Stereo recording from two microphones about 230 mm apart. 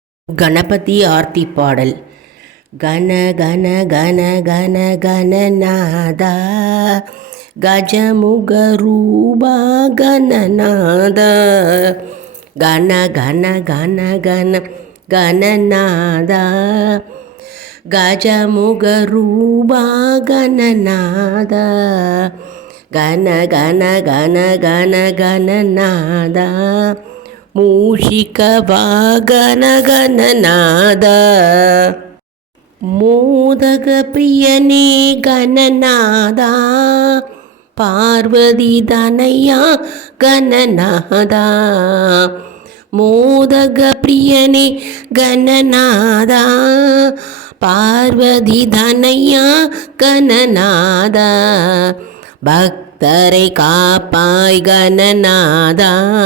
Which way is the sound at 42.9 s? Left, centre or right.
Right.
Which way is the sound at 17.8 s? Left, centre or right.
Right.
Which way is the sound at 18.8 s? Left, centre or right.
Right.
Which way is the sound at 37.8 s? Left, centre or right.
Right.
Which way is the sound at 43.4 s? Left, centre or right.
Right.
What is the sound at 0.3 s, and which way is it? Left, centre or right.
Mantra, right.